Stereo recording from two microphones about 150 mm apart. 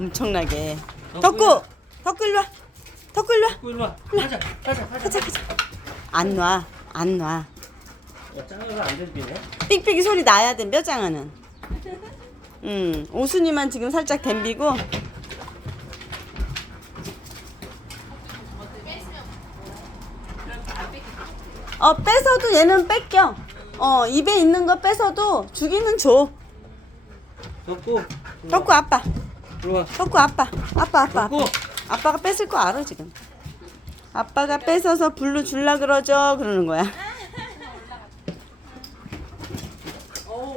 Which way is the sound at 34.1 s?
5° left (ahead or behind).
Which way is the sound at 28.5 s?
10° left (ahead or behind).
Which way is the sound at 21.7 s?
15° left (ahead or behind).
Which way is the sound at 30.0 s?
10° left (ahead or behind).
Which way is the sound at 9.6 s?
10° left (ahead or behind).